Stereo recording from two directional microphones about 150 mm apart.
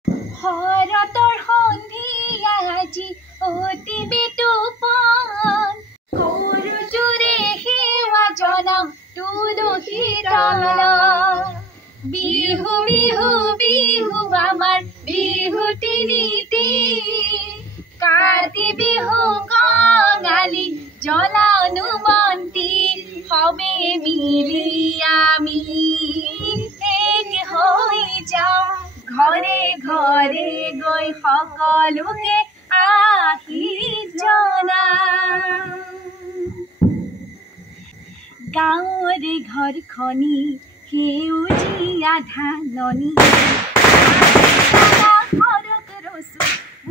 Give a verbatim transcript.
ভাৰতৰ সন্ধিয়া আজি অতি বিতুপন কৰজোৰে সেৱা জনাও তুলসী তলত বিহু বিহু বিহু আমাৰ বিহু তিনিটি কাতি বিহু কঙালী জ্বলানো বন্তি সবে মিলি আমি এক হৈ যাওঁ ঘৰে ঘৰে গৈ সকলোকে আশীষ জনাওঁ গাঁৱৰে ঘৰখনি সেউজীয়া ধাননি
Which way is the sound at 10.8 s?
15° left (ahead or behind).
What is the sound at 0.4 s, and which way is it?
Child singing, 15° left (ahead or behind).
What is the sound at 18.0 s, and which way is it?
Child singing, 15° left (ahead or behind).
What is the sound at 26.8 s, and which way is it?
Female singing, 5° right (ahead or behind).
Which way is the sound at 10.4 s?
Centre (ahead or behind).